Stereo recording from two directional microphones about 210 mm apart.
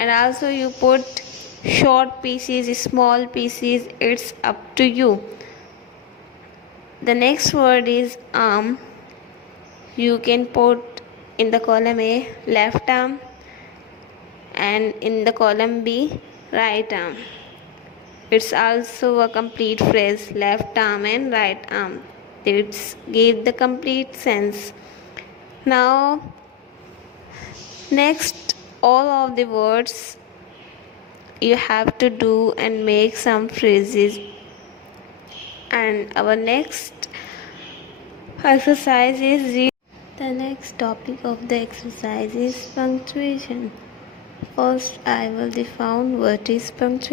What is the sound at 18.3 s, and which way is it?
A woman's voice, 45° left (ahead or behind).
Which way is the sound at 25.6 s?
50° left (ahead or behind).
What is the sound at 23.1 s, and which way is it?
A woman's voice, 50° left (ahead or behind).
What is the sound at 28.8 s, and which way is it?
Speech, 55° left (ahead or behind).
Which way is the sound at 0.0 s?
40° left (ahead or behind).